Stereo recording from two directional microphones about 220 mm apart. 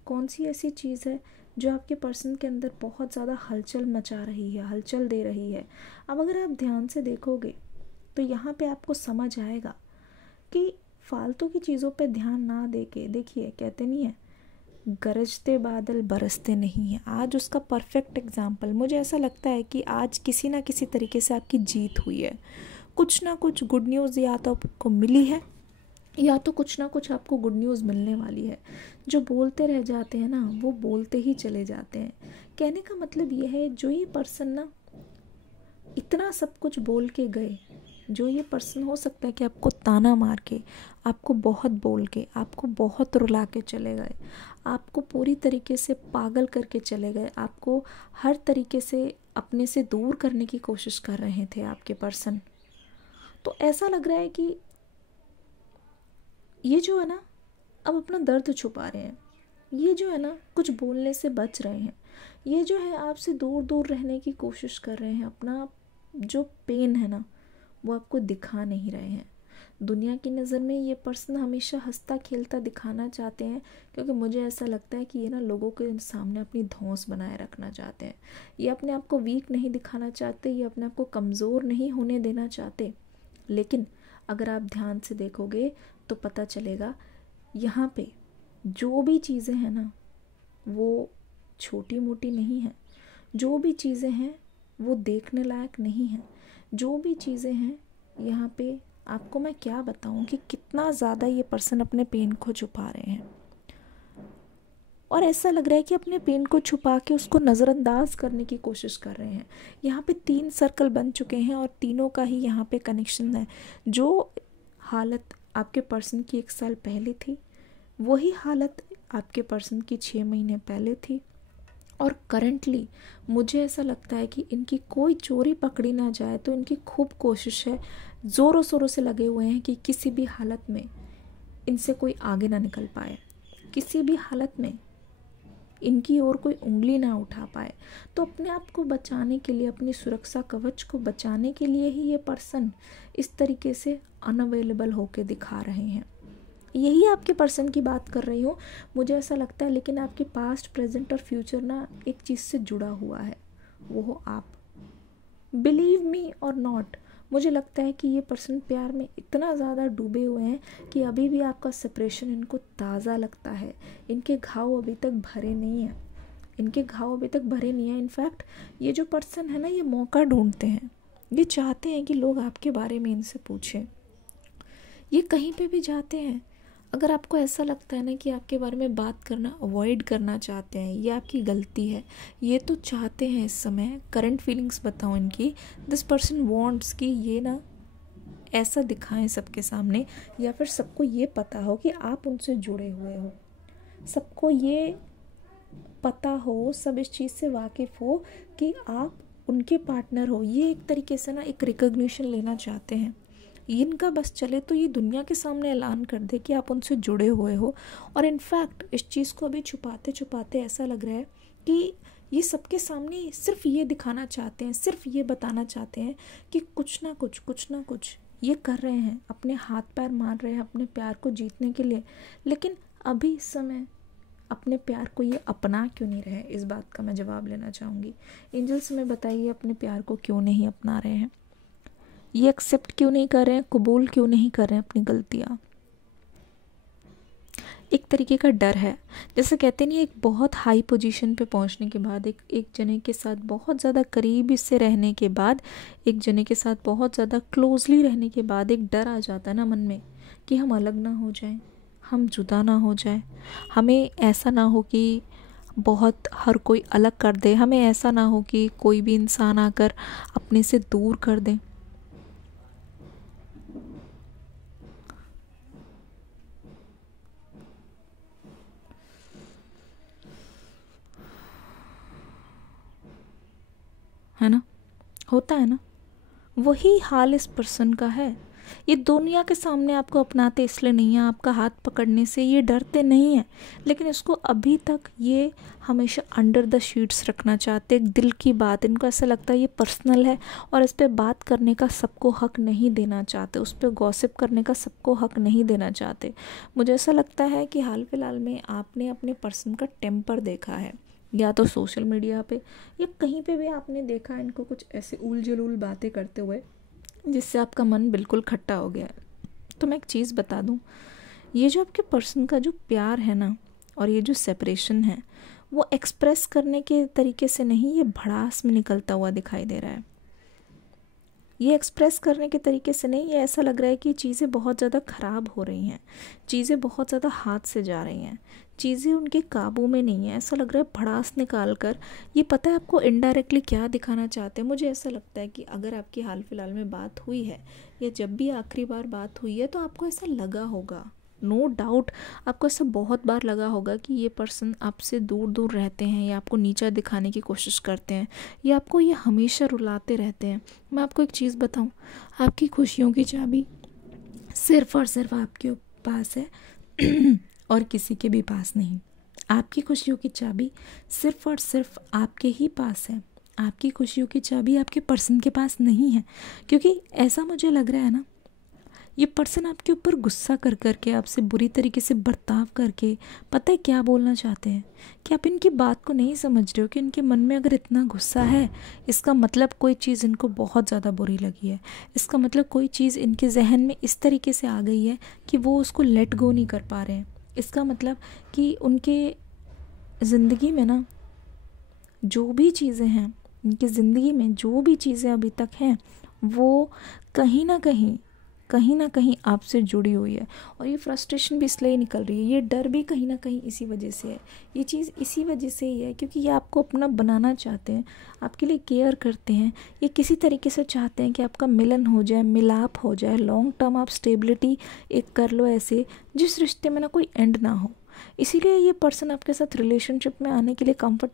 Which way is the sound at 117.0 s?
50° left (ahead or behind).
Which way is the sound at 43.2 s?
45° left (ahead or behind).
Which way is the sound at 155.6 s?
50° left (ahead or behind).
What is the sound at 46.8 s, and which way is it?
Speech, 55° left (ahead or behind).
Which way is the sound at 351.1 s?
50° left (ahead or behind).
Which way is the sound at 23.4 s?
40° left (ahead or behind).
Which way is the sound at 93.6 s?
50° left (ahead or behind).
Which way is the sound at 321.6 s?
55° left (ahead or behind).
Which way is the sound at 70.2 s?
50° left (ahead or behind).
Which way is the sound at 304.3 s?
50° left (ahead or behind).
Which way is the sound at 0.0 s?
50° left (ahead or behind).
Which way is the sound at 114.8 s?
55° left (ahead or behind).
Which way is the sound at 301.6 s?
50° left (ahead or behind).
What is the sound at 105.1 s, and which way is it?
A woman's voice, 35° left (ahead or behind).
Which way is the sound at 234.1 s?
55° left (ahead or behind).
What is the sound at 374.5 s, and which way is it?
A woman's voice, 55° left (ahead or behind).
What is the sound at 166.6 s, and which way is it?
A woman's voice, 50° left (ahead or behind).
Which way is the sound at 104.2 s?
30° left (ahead or behind).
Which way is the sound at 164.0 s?
50° left (ahead or behind).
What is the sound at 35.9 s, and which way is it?
A woman's voice, 50° left (ahead or behind).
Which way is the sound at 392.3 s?
55° left (ahead or behind).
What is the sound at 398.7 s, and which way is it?
Speech, 50° left (ahead or behind).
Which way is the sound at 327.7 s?
55° left (ahead or behind).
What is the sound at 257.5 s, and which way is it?
A woman's voice, 55° left (ahead or behind).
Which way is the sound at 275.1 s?
55° left (ahead or behind).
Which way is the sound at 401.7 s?
35° left (ahead or behind).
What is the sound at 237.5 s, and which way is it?
A woman's voice, 55° left (ahead or behind).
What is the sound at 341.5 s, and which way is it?
A woman's voice, 55° left (ahead or behind).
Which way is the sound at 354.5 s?
50° left (ahead or behind).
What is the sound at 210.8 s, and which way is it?
A woman's voice, 35° left (ahead or behind).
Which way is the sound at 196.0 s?
40° left (ahead or behind).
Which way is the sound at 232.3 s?
50° left (ahead or behind).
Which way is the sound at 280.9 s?
55° left (ahead or behind).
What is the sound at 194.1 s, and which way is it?
A woman's voice, 40° left (ahead or behind).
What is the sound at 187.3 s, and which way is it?
Speech, 35° left (ahead or behind).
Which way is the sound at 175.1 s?
40° left (ahead or behind).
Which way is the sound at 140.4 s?
50° left (ahead or behind).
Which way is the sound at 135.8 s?
50° left (ahead or behind).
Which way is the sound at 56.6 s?
50° left (ahead or behind).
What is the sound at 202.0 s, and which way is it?
Speech, 25° left (ahead or behind).